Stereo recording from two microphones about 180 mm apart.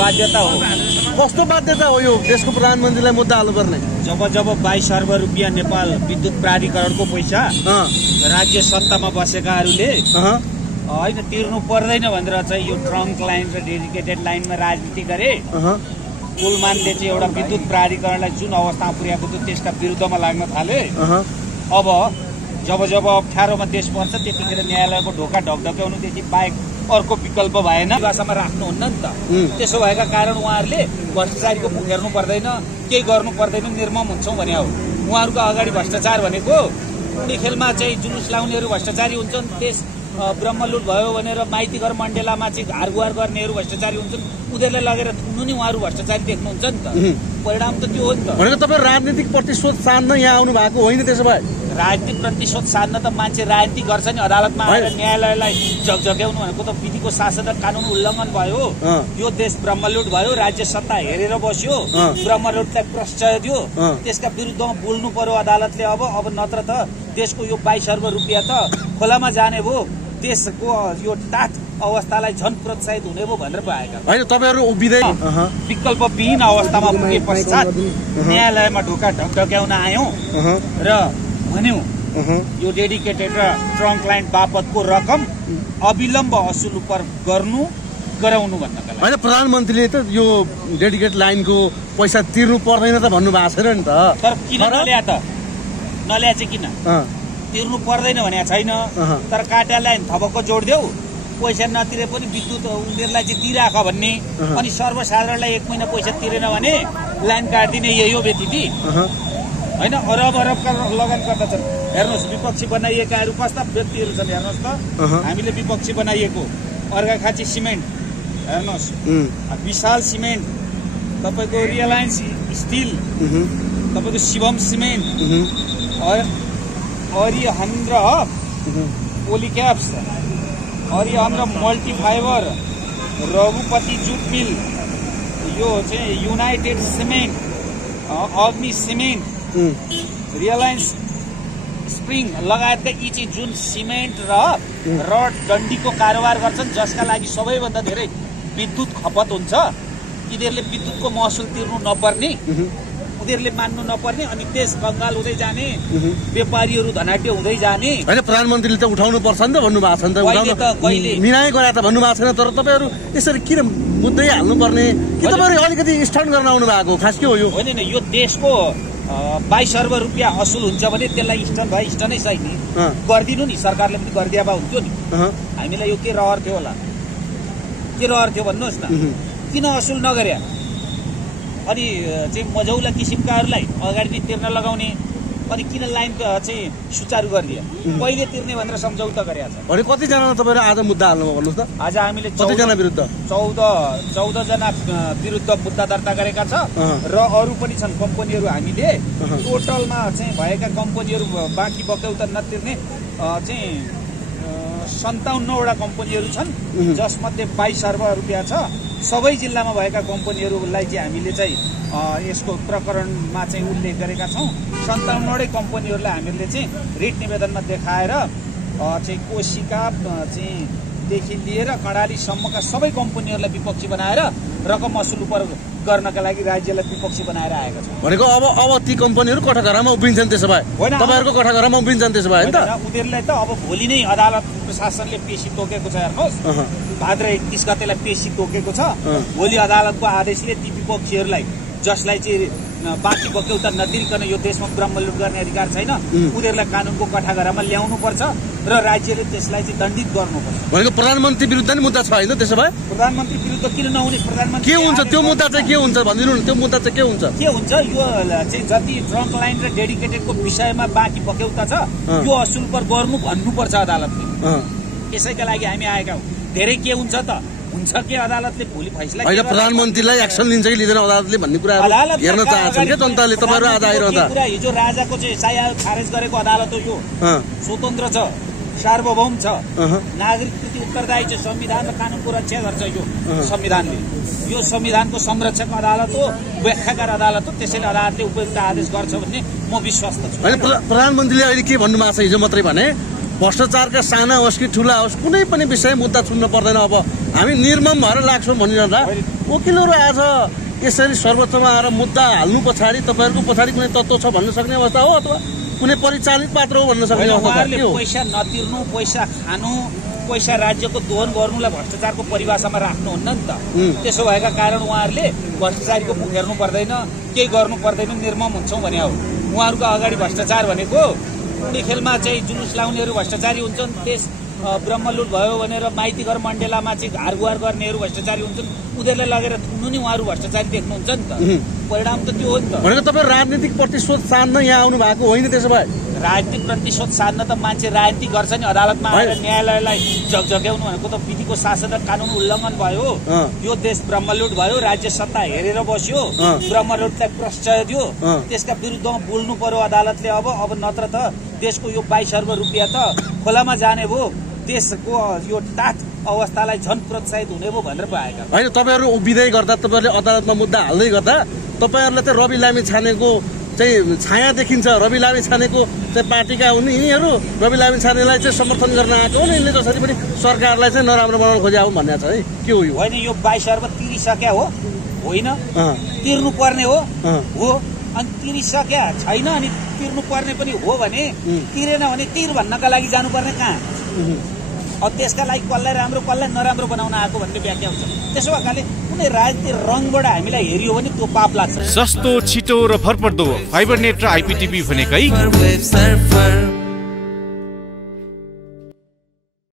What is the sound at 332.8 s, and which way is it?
Speech, 90° left.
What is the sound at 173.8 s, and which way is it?
Speech, 45° left (ahead or behind).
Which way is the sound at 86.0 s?
35° left (ahead or behind).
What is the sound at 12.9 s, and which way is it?
Speech, 45° left (ahead or behind).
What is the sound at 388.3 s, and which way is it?
Speech, 40° left (ahead or behind).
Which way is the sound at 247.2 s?
35° left (ahead or behind).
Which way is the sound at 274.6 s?
45° left (ahead or behind).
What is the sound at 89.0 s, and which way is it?
A man's voice, 85° left.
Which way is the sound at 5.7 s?
35° left (ahead or behind).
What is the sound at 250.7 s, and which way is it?
A man's voice, 75° left (ahead or behind).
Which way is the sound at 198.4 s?
35° left (ahead or behind).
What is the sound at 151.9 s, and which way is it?
Speech, 5° left (ahead or behind).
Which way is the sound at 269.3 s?
75° left (ahead or behind).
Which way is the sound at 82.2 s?
55° left (ahead or behind).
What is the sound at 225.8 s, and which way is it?
Speech, 10° left (ahead or behind).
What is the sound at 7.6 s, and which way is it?
Speech, 90° left.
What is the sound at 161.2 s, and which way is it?
Speech, 85° left.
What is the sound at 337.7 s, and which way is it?
Speech, 30° left (ahead or behind).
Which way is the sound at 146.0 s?
5° left (ahead or behind).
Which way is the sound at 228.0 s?
90° left.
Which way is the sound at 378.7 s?
40° left (ahead or behind).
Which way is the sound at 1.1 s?
70° left (ahead or behind).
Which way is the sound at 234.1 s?
35° left (ahead or behind).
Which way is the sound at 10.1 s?
90° left.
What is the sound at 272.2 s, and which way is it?
A man's voice, 80° left.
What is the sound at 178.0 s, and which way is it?
Speech, 10° left (ahead or behind).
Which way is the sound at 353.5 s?
10° left (ahead or behind).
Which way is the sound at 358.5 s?
90° left.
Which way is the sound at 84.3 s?
10° left (ahead or behind).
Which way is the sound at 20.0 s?
40° left (ahead or behind).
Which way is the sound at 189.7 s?
85° left.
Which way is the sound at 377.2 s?
90° left.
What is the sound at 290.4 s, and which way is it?
Speech, 80° left.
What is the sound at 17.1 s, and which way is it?
Speech, 45° left (ahead or behind).